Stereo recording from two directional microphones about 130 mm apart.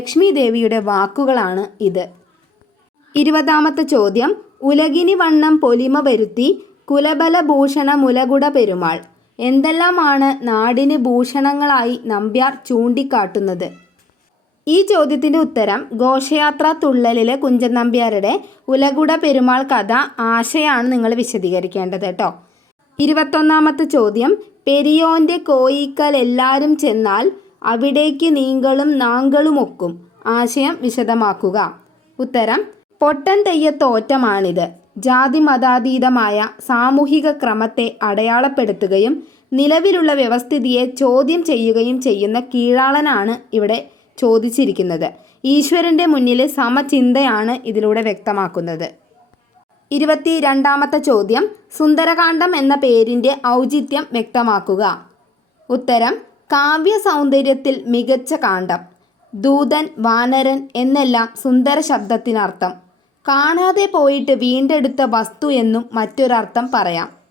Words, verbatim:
ലക്ഷ്മി ദേവിയുടെ വാക്കുകളാണ് ഇത്. ഇരുപതാമത്തെ ചോദ്യം. ഉലകിനി വണ്ണം പൊലിമ വരുത്തി കുലബലഭൂഷണ മുലകുട പെരുമാൾ. എന്തെല്ലാമാണ് നാടിന് ഭൂഷണങ്ങളായി നമ്പ്യാർ ചൂണ്ടിക്കാട്ടുന്നത്? ഈ ചോദ്യത്തിൻ്റെ ഉത്തരം ഘോഷയാത്ര തുള്ളലിലെ കുഞ്ചൻ നമ്പ്യാരുടെ ഉലകുട പെരുമാൾ കഥ ആശയാണ് നിങ്ങൾ വിശദീകരിക്കേണ്ടത് കേട്ടോ. ഇരുപത്തൊന്നാമത്തെ ചോദ്യം. പെരിയോൻ്റെ കോയിക്കൽ എല്ലാവരും ചെന്നാൽ അവിടേക്ക് നീങ്ങളും നാങ്കളും ഒക്കും. ആശയം വിശദമാക്കുക. ഉത്തരം പൊട്ടൻ തെയ്യത്തോറ്റമാണിത്. ജാതി മതാതീതമായ സാമൂഹിക ക്രമത്തെ അടയാളപ്പെടുത്തുകയും നിലവിലുള്ള വ്യവസ്ഥിതിയെ ചോദ്യം ചെയ്യുകയും ചെയ്യുന്ന കീഴാളനാണ് ഇവിടെ ചോദിച്ചിരിക്കുന്നത്. ഈശ്വരൻ്റെ മുന്നിൽ സമചിന്തയാണ് ഇതിലൂടെ വ്യക്തമാക്കുന്നത്. ഇരുപത്തി രണ്ടാമത്തെ ചോദ്യം. സുന്ദരകാന്ഡം എന്ന പേരിൻ്റെ ഔചിത്യം വ്യക്തമാക്കുക. ഉത്തരം കാവ്യ സൗന്ദര്യത്തിൽ മികച്ച കാണ്ഡം. ദൂതൻ, വാനരൻ എന്നെല്ലാം സുന്ദര ശബ്ദത്തിനർത്ഥം. കാണാതെ പോയിട്ട് വീണ്ടെടുത്ത വസ്തു എന്നും മറ്റൊരർത്ഥം പറയാം.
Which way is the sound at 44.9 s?
20° left (ahead or behind).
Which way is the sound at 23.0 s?
20° left (ahead or behind).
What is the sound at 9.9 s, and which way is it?
A woman's voice, 20° left (ahead or behind).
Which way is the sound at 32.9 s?
10° left (ahead or behind).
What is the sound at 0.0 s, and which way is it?
A woman's voice, 30° left (ahead or behind).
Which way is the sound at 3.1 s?
15° left (ahead or behind).